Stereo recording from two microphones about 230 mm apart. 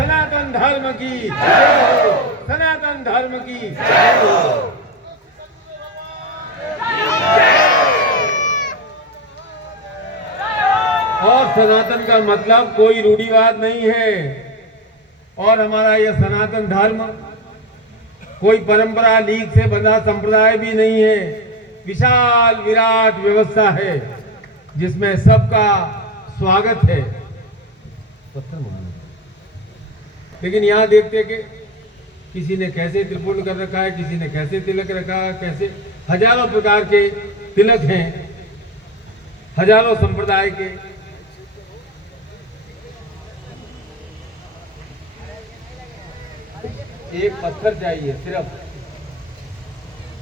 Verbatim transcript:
सनातन धर्म की जय हो, सनातन धर्म की जय हो। और सनातन का मतलब कोई रूढ़िवाद नहीं है, और हमारा यह सनातन धर्म कोई परंपरा लीग से बंधा संप्रदाय भी नहीं है। विशाल विराट व्यवस्था है जिसमें सबका स्वागत है। लेकिन यहाँ देखते कि किसी ने कैसे त्रिपुंड कर रखा है, किसी ने कैसे तिलक रखा है, कैसे हजारों प्रकार के तिलक हैं, हजारों संप्रदाय के। एक पत्थर चाहिए सिर्फ।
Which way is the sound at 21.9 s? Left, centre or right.
Left.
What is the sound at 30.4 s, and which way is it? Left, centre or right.
Speech, left.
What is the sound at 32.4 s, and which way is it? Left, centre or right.
A man's voice, left.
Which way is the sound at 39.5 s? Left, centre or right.
Left.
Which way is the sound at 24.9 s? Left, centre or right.
Left.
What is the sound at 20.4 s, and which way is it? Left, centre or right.
Speech, left.